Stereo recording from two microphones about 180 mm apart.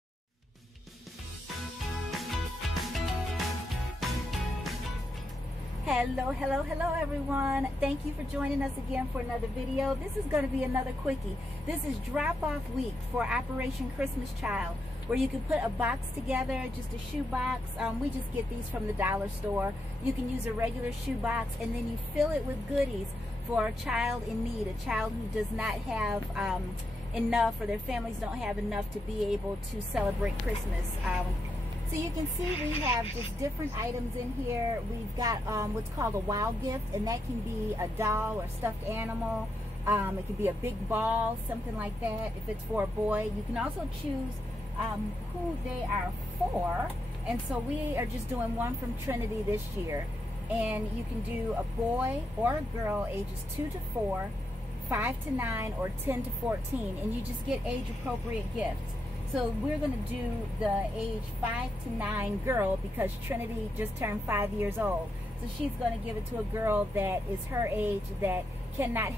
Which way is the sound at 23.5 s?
5° right (ahead or behind).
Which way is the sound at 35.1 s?
20° right (ahead or behind).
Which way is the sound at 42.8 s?
10° right (ahead or behind).